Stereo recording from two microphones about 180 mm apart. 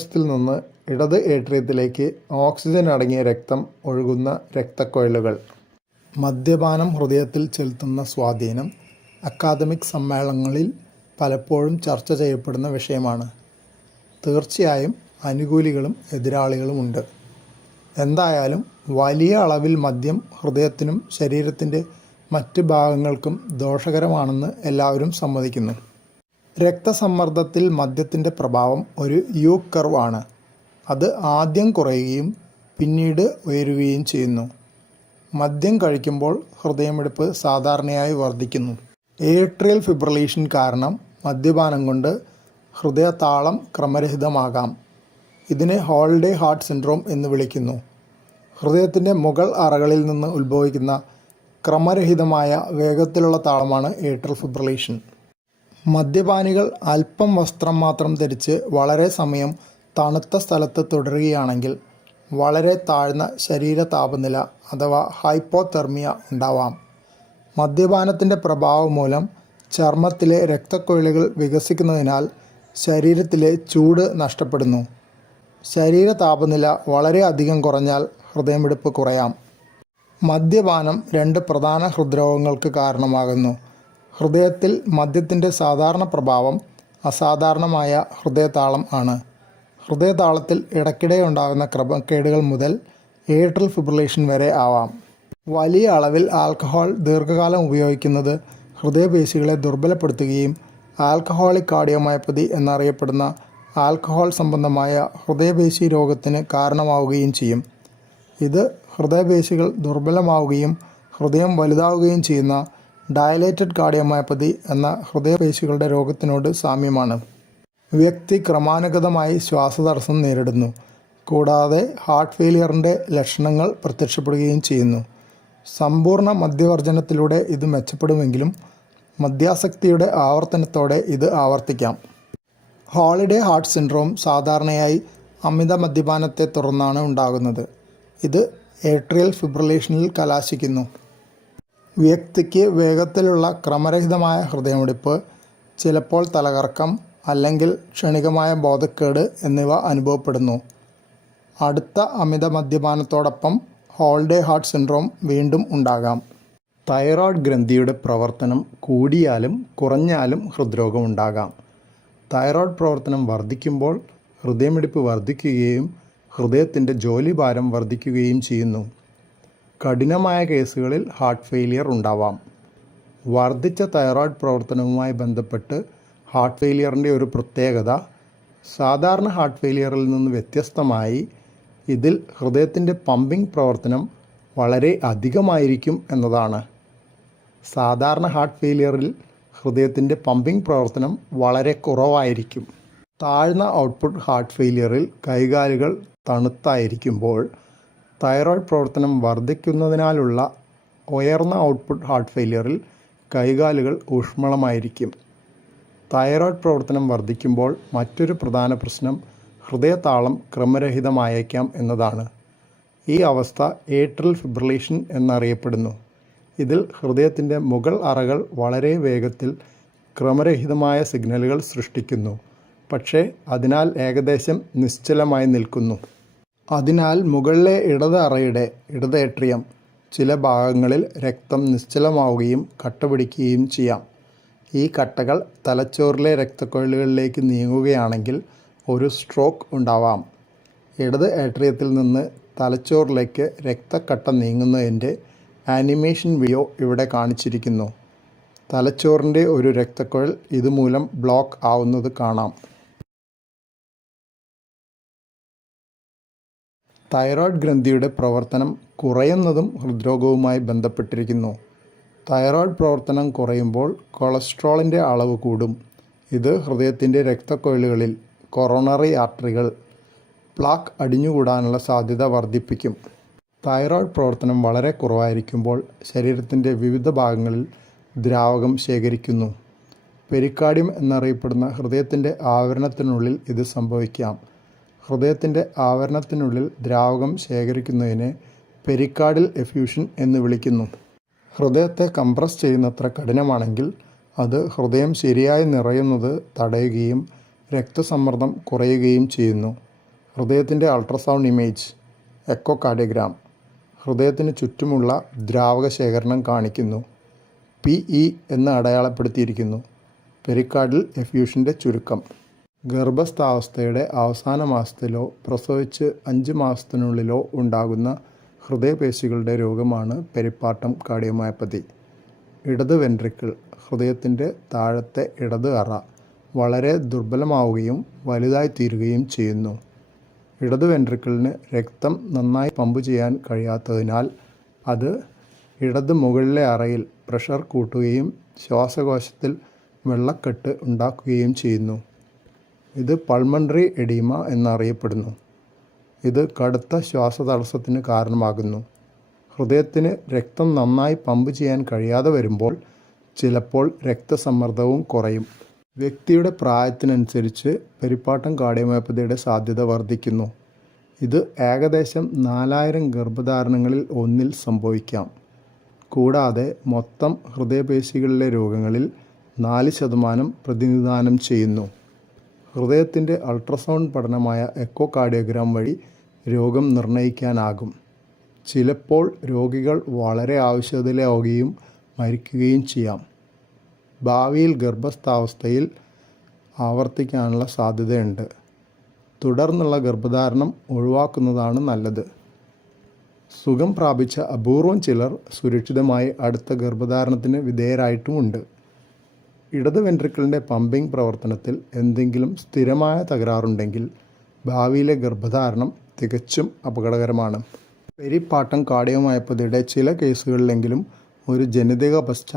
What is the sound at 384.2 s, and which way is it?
Speech, 25° left (ahead or behind).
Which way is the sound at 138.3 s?
25° left (ahead or behind).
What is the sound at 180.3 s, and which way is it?
Speech, 20° left (ahead or behind).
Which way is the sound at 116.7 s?
40° left (ahead or behind).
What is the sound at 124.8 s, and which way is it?
Speech, 50° left (ahead or behind).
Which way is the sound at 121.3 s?
25° left (ahead or behind).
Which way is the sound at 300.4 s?
25° left (ahead or behind).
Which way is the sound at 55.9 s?
25° left (ahead or behind).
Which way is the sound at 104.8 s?
20° left (ahead or behind).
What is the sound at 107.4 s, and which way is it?
A man's voice, 45° left (ahead or behind).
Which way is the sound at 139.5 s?
45° left (ahead or behind).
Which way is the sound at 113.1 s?
20° left (ahead or behind).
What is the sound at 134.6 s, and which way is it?
Speech, 40° left (ahead or behind).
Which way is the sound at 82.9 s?
40° left (ahead or behind).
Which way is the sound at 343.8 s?
15° left (ahead or behind).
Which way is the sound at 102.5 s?
45° left (ahead or behind).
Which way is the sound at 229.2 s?
20° left (ahead or behind).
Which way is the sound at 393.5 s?
20° left (ahead or behind).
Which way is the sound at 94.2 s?
25° left (ahead or behind).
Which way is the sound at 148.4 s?
25° left (ahead or behind).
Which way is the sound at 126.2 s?
40° left (ahead or behind).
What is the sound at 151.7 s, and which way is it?
Speech, 20° left (ahead or behind).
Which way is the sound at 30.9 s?
20° left (ahead or behind).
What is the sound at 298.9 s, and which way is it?
Speech, 55° left (ahead or behind).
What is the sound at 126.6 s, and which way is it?
Speech, 25° left (ahead or behind).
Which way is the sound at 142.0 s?
20° left (ahead or behind).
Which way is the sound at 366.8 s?
25° left (ahead or behind).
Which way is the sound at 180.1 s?
30° left (ahead or behind).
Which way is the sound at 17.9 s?
20° left (ahead or behind).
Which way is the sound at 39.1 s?
20° left (ahead or behind).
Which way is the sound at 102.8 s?
25° left (ahead or behind).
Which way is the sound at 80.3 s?
25° left (ahead or behind).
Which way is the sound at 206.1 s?
15° left (ahead or behind).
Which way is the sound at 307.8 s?
20° left (ahead or behind).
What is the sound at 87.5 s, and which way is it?
Speech, 40° left (ahead or behind).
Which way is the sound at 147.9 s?
40° left (ahead or behind).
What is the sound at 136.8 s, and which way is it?
Speech, 35° left (ahead or behind).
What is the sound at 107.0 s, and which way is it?
Speech, 25° left (ahead or behind).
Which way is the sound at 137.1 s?
20° left (ahead or behind).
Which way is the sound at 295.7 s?
25° left (ahead or behind).